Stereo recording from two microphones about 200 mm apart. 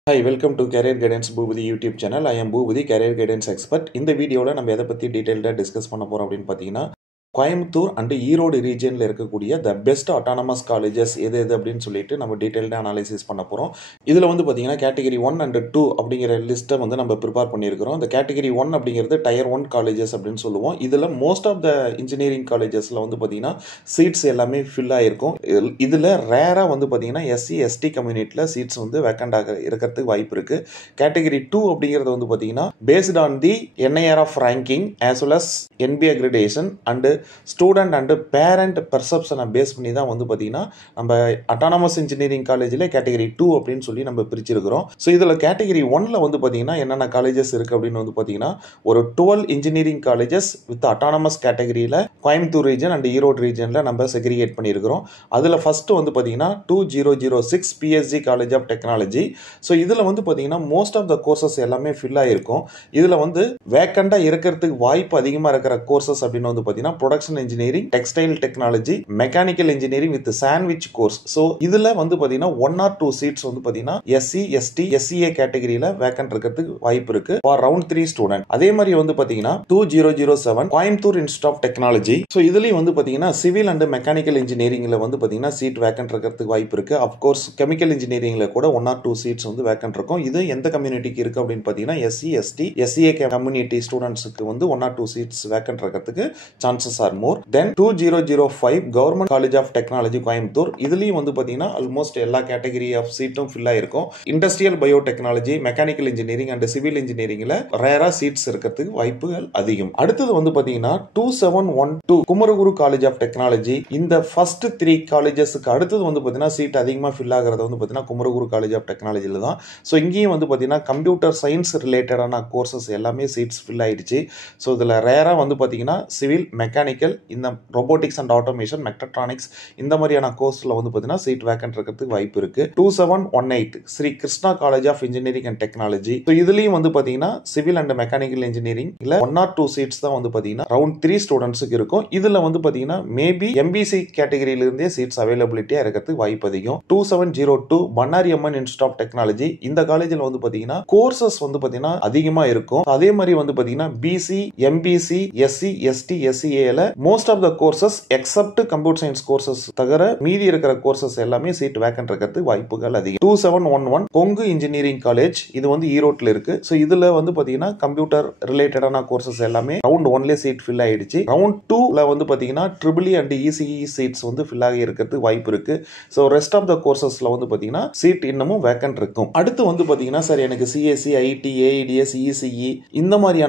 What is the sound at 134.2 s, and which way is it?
Speech, 20° left (ahead or behind).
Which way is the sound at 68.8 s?
20° left (ahead or behind).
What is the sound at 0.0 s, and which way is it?
Speech, 30° left (ahead or behind).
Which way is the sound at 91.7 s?
20° left (ahead or behind).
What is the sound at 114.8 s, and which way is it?
Speech, 20° left (ahead or behind).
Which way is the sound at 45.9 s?
20° left (ahead or behind).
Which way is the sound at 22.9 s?
25° left (ahead or behind).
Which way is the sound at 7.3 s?
25° left (ahead or behind).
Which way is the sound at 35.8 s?
20° left (ahead or behind).